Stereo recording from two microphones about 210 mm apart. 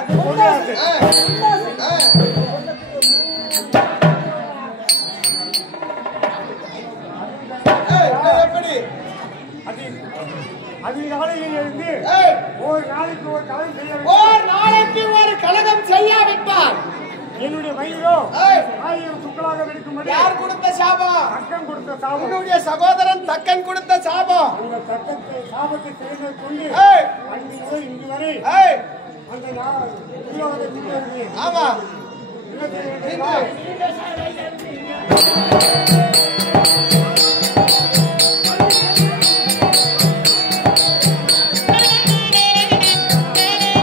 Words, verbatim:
ஒரு நாளைக்கு ஒரு கலகம் செய்ய ஒரு நாளைக்கு ஒரு கலகம் செய்யாவிட்டால் என்னுடைய வயிறோ ஆயிரம் சுக்கலாக வெடிக்கும்படி யார் கொடுத்த சாபம்? தக்கன் கொடுத்த சாபம். என்னுடைய சகோதரன் தக்கன் கொடுத்த சாபம். அந்த தக்கத்தை சாபத்தை தெரிந்து கொண்டு அன்று இன்று வரை அந்த ஆமா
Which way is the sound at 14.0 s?
25° left (ahead or behind).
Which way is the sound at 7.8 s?
25° left (ahead or behind).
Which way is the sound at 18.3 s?
25° left (ahead or behind).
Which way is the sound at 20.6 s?
25° left (ahead or behind).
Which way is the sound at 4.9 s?
Centre (ahead or behind).